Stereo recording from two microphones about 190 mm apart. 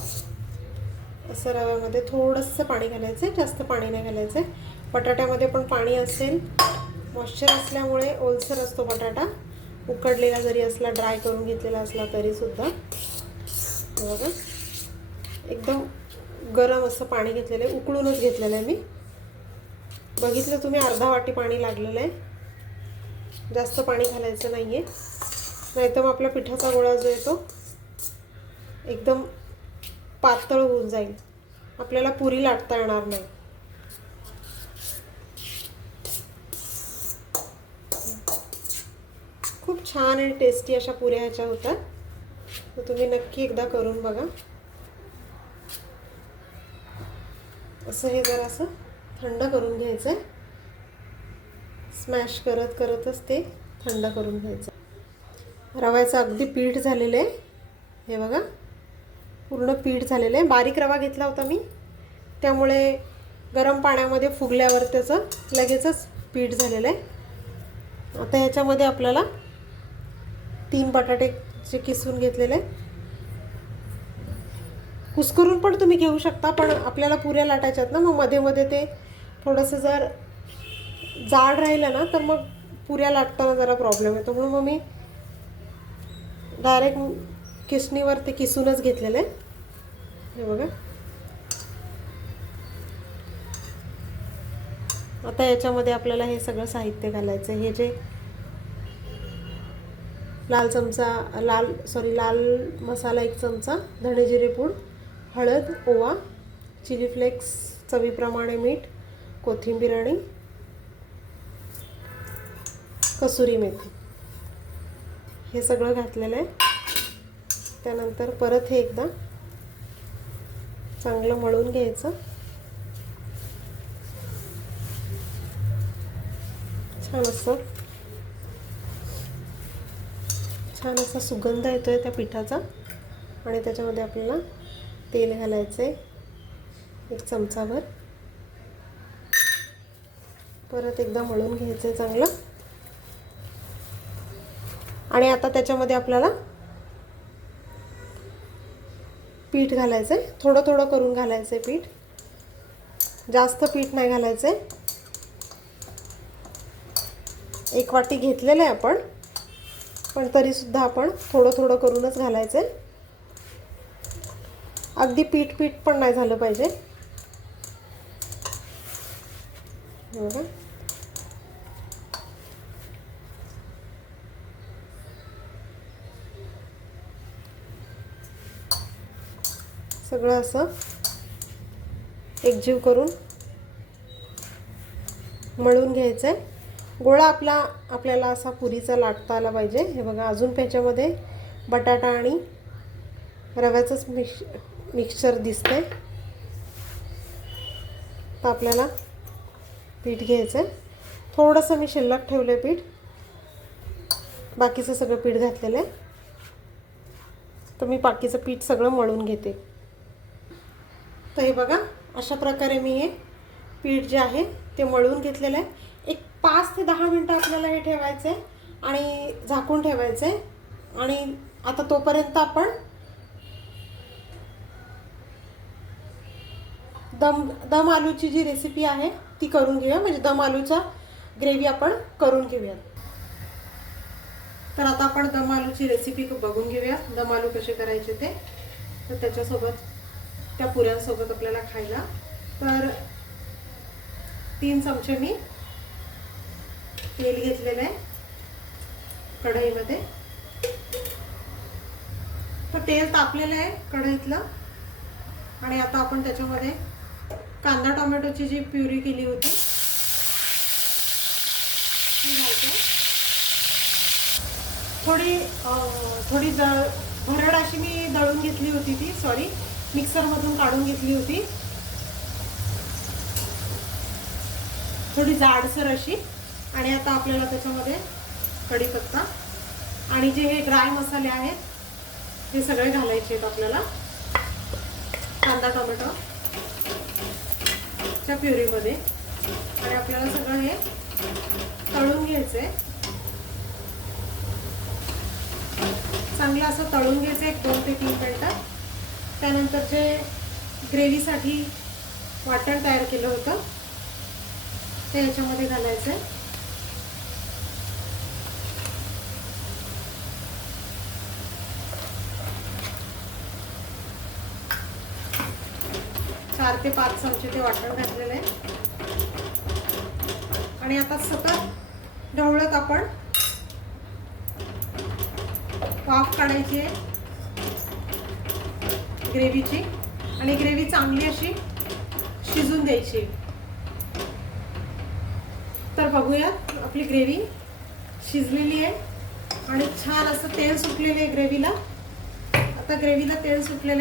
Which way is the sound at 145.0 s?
10° right (ahead or behind).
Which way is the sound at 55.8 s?
25° right (ahead or behind).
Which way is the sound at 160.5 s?
20° right (ahead or behind).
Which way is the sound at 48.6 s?
25° right (ahead or behind).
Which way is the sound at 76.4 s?
15° right (ahead or behind).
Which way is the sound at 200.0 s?
20° right (ahead or behind).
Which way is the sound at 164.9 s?
20° right (ahead or behind).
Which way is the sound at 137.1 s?
20° right (ahead or behind).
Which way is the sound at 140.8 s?
25° right (ahead or behind).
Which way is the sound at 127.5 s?
25° right (ahead or behind).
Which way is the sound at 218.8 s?
25° right (ahead or behind).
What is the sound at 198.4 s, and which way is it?
A woman's voice, 20° right (ahead or behind).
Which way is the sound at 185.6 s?
25° right (ahead or behind).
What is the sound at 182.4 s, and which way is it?
Speech, 30° right (ahead or behind).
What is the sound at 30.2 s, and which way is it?
A woman's voice, 35° right (ahead or behind).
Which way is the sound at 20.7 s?
30° right (ahead or behind).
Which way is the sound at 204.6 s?
20° right (ahead or behind).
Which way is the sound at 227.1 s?
20° right (ahead or behind).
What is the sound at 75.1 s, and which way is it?
A woman's voice, 25° right (ahead or behind).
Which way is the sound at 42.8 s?
30° right (ahead or behind).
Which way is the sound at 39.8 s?
30° right (ahead or behind).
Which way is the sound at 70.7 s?
20° right (ahead or behind).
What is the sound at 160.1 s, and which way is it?
A woman's voice, 20° right (ahead or behind).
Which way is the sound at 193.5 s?
20° right (ahead or behind).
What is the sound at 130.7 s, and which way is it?
A woman's voice, 25° right (ahead or behind).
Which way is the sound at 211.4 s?
30° right (ahead or behind).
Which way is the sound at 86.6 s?
20° right (ahead or behind).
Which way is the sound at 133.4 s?
15° right (ahead or behind).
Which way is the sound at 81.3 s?
25° right (ahead or behind).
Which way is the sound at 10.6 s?
30° right (ahead or behind).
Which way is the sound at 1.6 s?
30° right (ahead or behind).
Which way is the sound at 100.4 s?
25° right (ahead or behind).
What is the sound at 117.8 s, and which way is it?
A woman's voice, 25° right (ahead or behind).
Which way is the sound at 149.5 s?
20° right (ahead or behind).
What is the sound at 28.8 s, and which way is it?
A woman's voice, 30° right (ahead or behind).